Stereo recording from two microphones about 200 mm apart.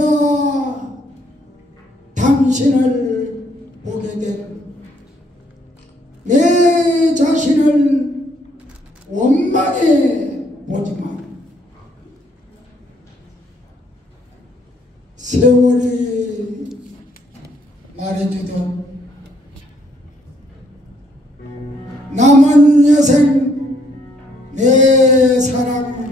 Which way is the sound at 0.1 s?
40° right (ahead or behind).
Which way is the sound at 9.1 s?
40° right (ahead or behind).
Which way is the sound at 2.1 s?
40° right (ahead or behind).